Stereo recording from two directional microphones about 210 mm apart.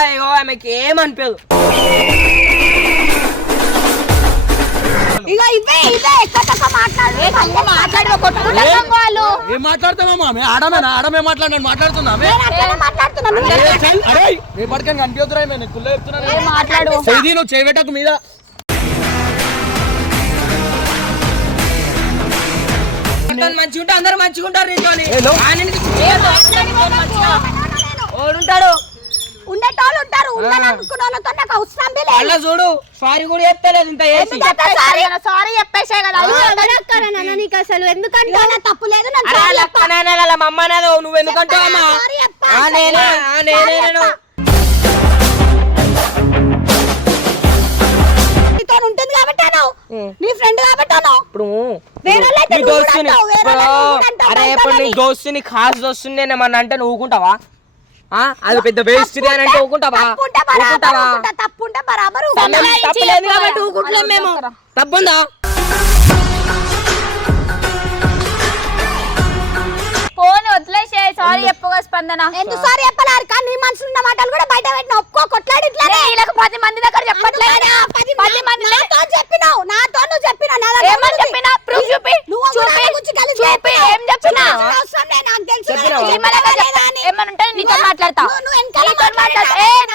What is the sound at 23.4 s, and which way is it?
A man's voice, 45° right (ahead or behind).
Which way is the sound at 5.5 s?
35° right (ahead or behind).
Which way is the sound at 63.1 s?
5° right (ahead or behind).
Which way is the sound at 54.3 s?
15° right (ahead or behind).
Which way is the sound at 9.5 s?
50° right (ahead or behind).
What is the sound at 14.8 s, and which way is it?
Speech, 15° left (ahead or behind).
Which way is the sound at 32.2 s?
40° right (ahead or behind).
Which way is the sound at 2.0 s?
Centre (ahead or behind).